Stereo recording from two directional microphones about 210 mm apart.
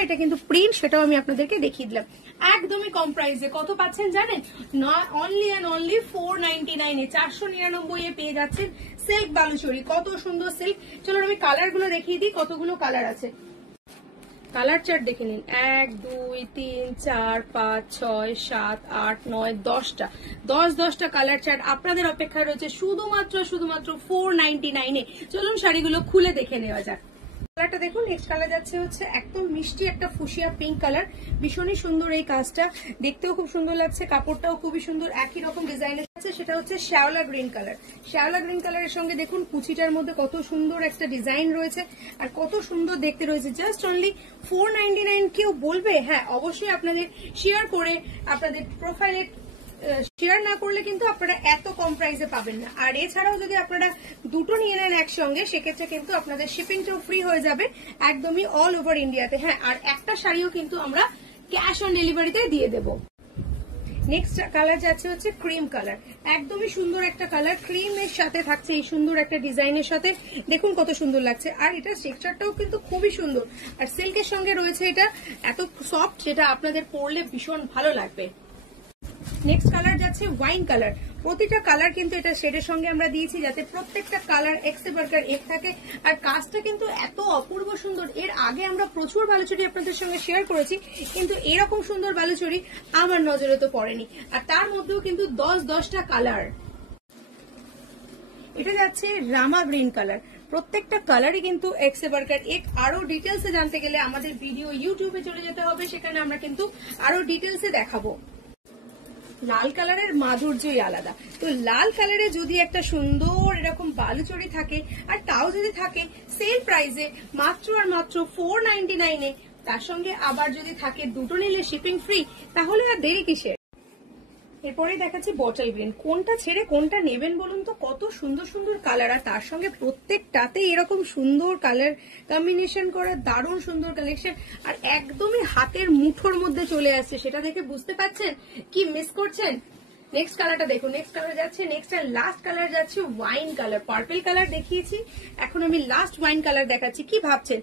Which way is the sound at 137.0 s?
30° right (ahead or behind).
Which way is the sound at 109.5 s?
60° right (ahead or behind).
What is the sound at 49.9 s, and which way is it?
A woman's voice, 25° right (ahead or behind).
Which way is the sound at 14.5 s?
25° right (ahead or behind).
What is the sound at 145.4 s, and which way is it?
A woman's voice, 35° right (ahead or behind).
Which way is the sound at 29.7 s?
50° right (ahead or behind).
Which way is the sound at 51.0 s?
35° right (ahead or behind).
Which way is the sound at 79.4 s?
60° right (ahead or behind).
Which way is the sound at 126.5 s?
35° right (ahead or behind).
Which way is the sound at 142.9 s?
25° right (ahead or behind).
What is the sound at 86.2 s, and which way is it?
A woman's voice, 55° right (ahead or behind).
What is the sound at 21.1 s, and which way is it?
A woman's voice, 30° right (ahead or behind).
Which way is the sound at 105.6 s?
30° right (ahead or behind).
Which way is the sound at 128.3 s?
50° right (ahead or behind).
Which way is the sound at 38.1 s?
50° right (ahead or behind).